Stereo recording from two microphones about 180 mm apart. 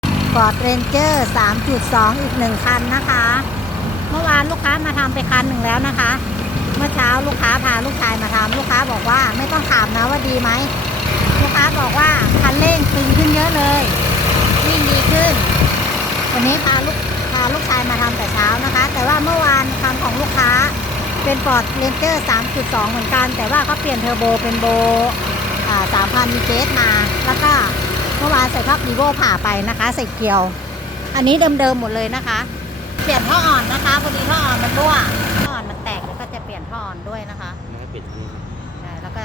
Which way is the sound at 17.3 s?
20° left (ahead or behind).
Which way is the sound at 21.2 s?
10° left (ahead or behind).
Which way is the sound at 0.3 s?
20° left (ahead or behind).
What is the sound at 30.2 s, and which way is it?
Speech, 10° right (ahead or behind).